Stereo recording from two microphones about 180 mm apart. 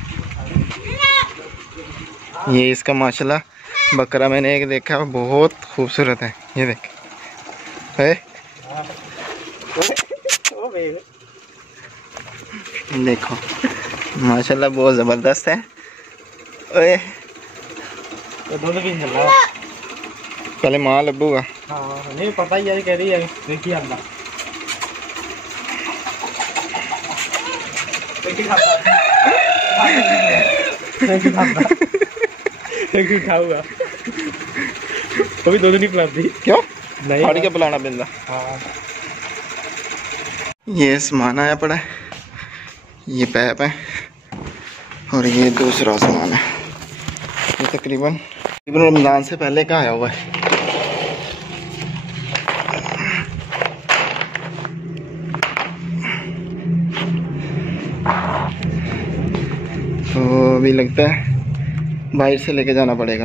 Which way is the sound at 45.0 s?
20° left (ahead or behind).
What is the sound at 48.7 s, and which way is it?
Speech, 15° left (ahead or behind).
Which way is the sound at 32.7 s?
45° right (ahead or behind).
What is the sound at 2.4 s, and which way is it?
Speech, 10° left (ahead or behind).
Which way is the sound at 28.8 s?
55° left (ahead or behind).